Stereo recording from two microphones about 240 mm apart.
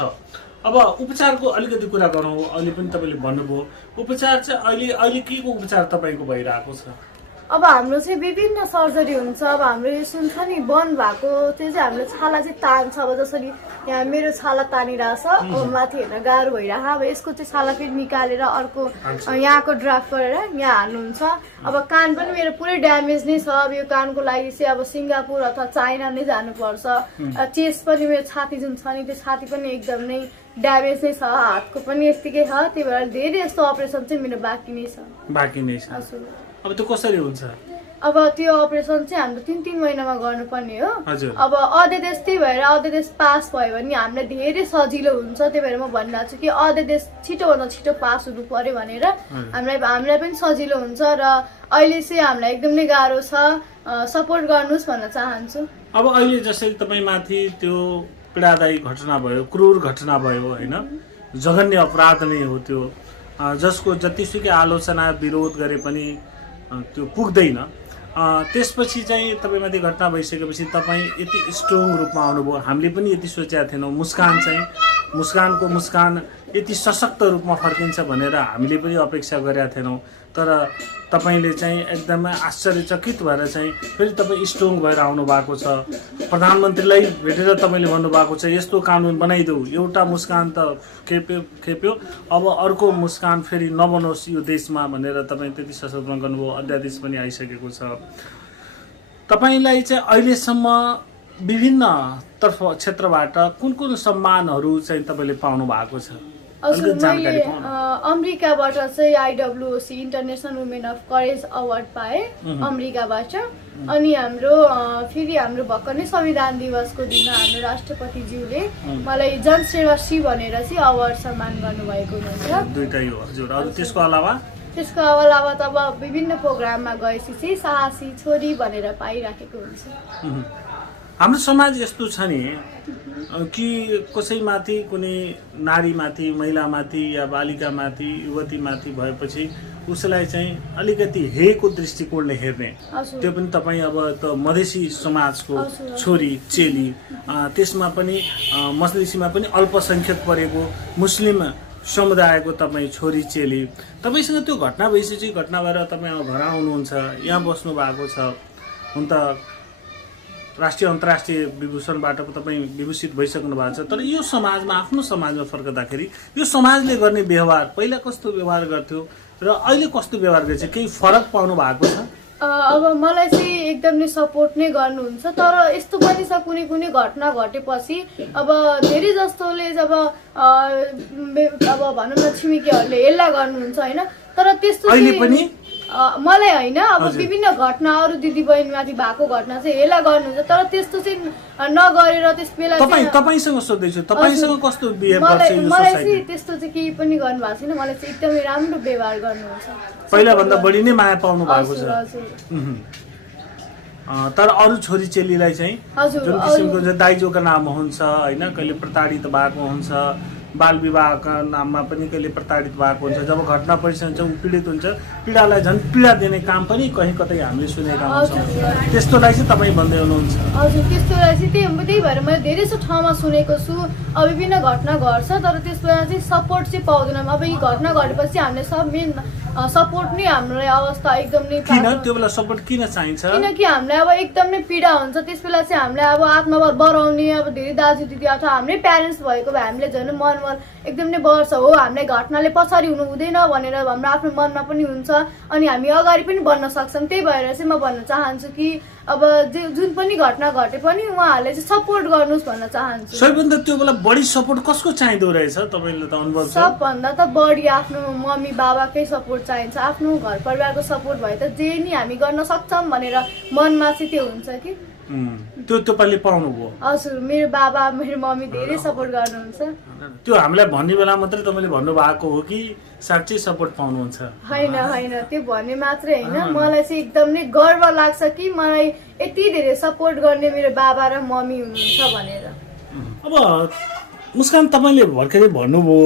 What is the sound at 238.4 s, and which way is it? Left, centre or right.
A woman's voice, centre.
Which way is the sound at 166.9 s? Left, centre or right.
Centre.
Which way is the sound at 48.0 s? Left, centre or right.
Centre.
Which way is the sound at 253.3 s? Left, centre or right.
Centre.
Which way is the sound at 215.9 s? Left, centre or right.
Centre.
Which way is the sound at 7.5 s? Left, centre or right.
Centre.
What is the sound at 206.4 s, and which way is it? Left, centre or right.
Speech, centre.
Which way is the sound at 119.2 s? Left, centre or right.
Centre.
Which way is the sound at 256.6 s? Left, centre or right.
Centre.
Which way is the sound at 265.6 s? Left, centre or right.
Centre.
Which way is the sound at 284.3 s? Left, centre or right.
Left.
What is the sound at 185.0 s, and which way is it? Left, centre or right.
A man's voice, centre.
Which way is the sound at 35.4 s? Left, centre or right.
Centre.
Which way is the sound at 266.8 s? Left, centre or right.
Centre.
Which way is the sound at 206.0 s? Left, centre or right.
Centre.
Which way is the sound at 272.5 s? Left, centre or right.
Centre.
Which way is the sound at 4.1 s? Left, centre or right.
Centre.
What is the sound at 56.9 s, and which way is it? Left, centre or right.
Speech, centre.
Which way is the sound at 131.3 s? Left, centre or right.
Centre.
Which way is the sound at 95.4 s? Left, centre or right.
Centre.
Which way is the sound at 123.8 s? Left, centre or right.
Centre.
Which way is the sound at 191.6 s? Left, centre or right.
Centre.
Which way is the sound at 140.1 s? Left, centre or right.
Centre.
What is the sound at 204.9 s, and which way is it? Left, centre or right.
Speech, centre.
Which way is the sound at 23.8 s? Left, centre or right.
Centre.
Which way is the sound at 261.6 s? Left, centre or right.
Centre.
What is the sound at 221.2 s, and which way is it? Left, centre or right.
A woman's voice, centre.